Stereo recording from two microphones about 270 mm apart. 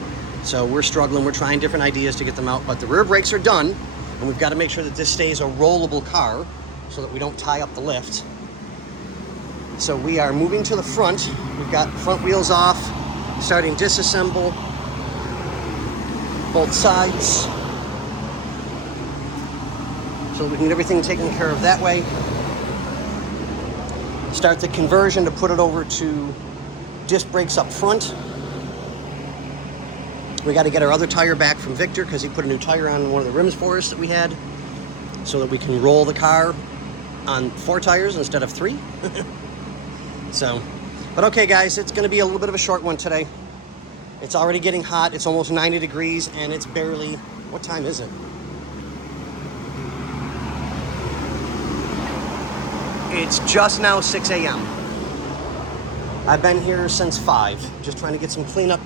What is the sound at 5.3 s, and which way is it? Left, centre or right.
Speech, right.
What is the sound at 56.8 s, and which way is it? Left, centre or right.
Speech, right.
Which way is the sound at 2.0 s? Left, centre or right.
Centre.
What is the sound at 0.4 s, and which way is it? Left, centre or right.
Speech, right.